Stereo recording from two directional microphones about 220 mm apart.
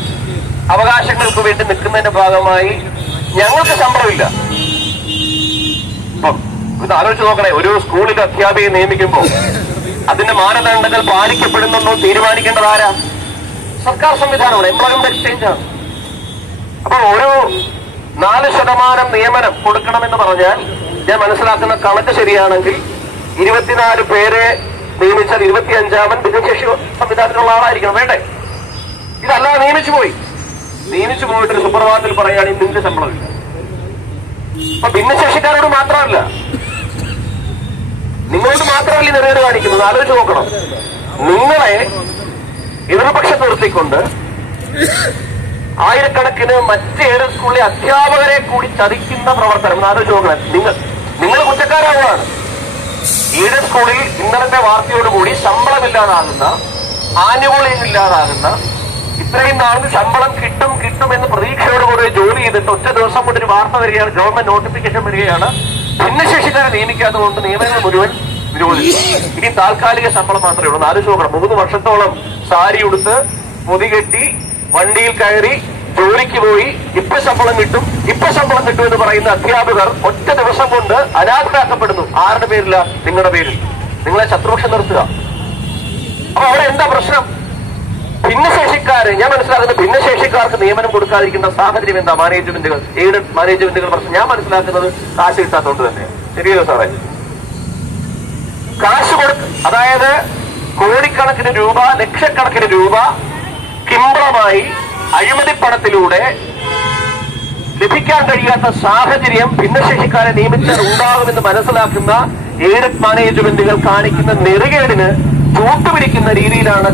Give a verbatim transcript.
അവകാശങ്ങൾക്ക് വേണ്ടി നിൽക്കുന്നതിന്റെ ഭാഗമായി ഞങ്ങൾക്ക് ശമ്പളമില്ല. ഇപ്പം ഇത് ആലോചിച്ച് നോക്കണേ, ഒരു സ്കൂളിൽ അധ്യാപികയെ നിയമിക്കുമ്പോൾ അതിന്റെ മാനദണ്ഡങ്ങൾ പാലിക്കപ്പെടുന്നെന്നോ തീരുമാനിക്കേണ്ടത് ആരാ? സർക്കാർ സംവിധാനമാണ്, എംപ്ലോയ്മെന്റ് എക്സ്ചേഞ്ച് ആണ്. അപ്പൊ ഒരു നാല് ശതമാനം നിയമനം കൊടുക്കണമെന്ന് പറഞ്ഞാൽ ഞാൻ മനസ്സിലാക്കുന്ന കണക്ക് ശരിയാണെങ്കിൽ ഇരുപത്തിനാല് പേരെ നിയമിച്ചാൽ ഇരുപത്തി അഞ്ചാമൻ ഭിന്നശേഷി സംവിധാനത്തിലുള്ള ആളായിരിക്കണം, വേണ്ടേ? ഇതല്ലാതെ നിയമിച്ചു പോയി നിയമിച്ചു പോയിട്ടൊരു സുപ്രഭാതത്തിൽ പറയുകയാണെങ്കിൽ നിങ്ങൾക്ക് ശമ്പളമില്ല. അപ്പൊ ഭിന്നശേഷിക്കാരോട് മാത്രമല്ല, നിങ്ങളോട് മാത്രമല്ല നിറവേറ് കാണിക്കുന്നത്. ആലോചിച്ച് നോക്കണം, നിങ്ങളെ എതിർപക്ഷത്ത് നിർത്തിക്കൊണ്ട് ആയിരക്കണക്കിന് മറ്റേത് സ്കൂളിലെ അധ്യാപകരെ കൂടി ചതിക്കുന്ന പ്രവർത്തനം ആലോചിച്ച് നോക്കണം. നിങ്ങൾ നിങ്ങൾ കുറ്റക്കാരാവുകയാണ്. ഈഴ സ്കൂളിൽ ഇന്നലത്തെ വാർത്തയോടുകൂടി ശമ്പളമില്ലാതാകുന്ന, ആനുകൂല്യം ഇല്ലാതാകുന്ന, ഇത്രയും നാളിന് ശമ്പളം കിട്ടും കിട്ടും എന്ന് പ്രതീക്ഷയോടുകൂടി ജോലി ചെയ്തിട്ട് ഒറ്റ ദിവസം കൊണ്ട് ഒരു വാർത്ത വരികയാണ്, ഗവൺമെന്റ് നോട്ടിഫിക്കേഷൻ വരികയാണ്, ഭിന്നശേഷിക്കാരെ നിയമിക്കാത്തതുകൊണ്ട് നിയമങ്ങൾ മുഴുവൻ നിരോധിച്ചു. ഇനി താൽക്കാലിക ശമ്പളം മാത്രമേ ഉള്ളൂ. ആലോചിച്ച് നോക്കണം, മൂന്ന് വർഷത്തോളം സാരി ഉടുത്ത് പൊതികെട്ടി വണ്ടിയിൽ കയറി ജോലിക്ക് പോയി ഇപ്പൊ ശമ്പളം കിട്ടും ഇപ്പൊ ശമ്പളം കിട്ടും എന്ന് പറയുന്ന അധ്യാപകർ ഒറ്റ ദിവസം കൊണ്ട് അനാഥരാക്കപ്പെടുന്നു. ആരുടെ പേരില്ല? നിങ്ങളുടെ പേരിൽ. നിങ്ങളെ ശത്രുപക്ഷം നിർത്തുക. അപ്പൊ അവിടെ എന്താ പ്രശ്നം? ഭിന്നശേഷിക്കാര്, ഞാൻ മനസ്സിലാക്കുന്ന ഭിന്നശേഷിക്കാർക്ക് നിയമനം കൊടുക്കാതിരിക്കുന്ന സാഹചര്യം എന്താ? മാനേജ്മെന്റുകൾ, എയ്ഡഡ് മാനേജ്മെന്റുകൾ പ്രശ്നം. ഞാൻ മനസ്സിലാക്കുന്നത് കാശ് കിട്ടാത്തതുകൊണ്ട് തന്നെയാണ്. ശരിയല്ലോ സാറേ? കാശ് കൊടുക്ക അതായത് കോടിക്കണക്കിന് രൂപ, ലക്ഷക്കണക്കിന് രൂപ കിംബളമായി അഴിമതിപ്പണത്തിലൂടെ ലഭിക്കാൻ കഴിയാത്ത സാഹചര്യം ഭിന്നശേഷിക്കാരെ നിയമിച്ചാൽ ഉണ്ടാകുമെന്ന് മനസ്സിലാക്കുന്ന എയ്ഡഡ് മാനേജ്മെന്റുകൾ കാണിക്കുന്ന നെറുകേടിന് ചൂട്ടുപിടിക്കുന്ന രീതിയിലാണ്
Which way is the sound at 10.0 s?
Centre (ahead or behind).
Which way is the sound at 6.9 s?
Centre (ahead or behind).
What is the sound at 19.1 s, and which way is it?
Speech, 5° right (ahead or behind).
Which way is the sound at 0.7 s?
Centre (ahead or behind).